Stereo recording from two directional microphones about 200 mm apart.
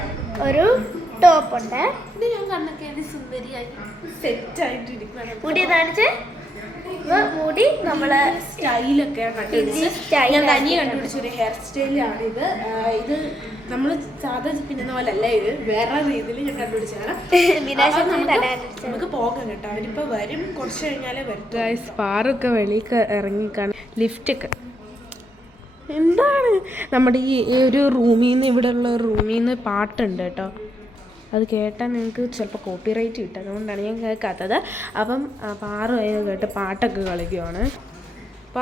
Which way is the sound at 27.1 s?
25° right (ahead or behind).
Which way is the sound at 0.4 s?
15° right (ahead or behind).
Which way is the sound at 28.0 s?
25° right (ahead or behind).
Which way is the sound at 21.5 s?
5° right (ahead or behind).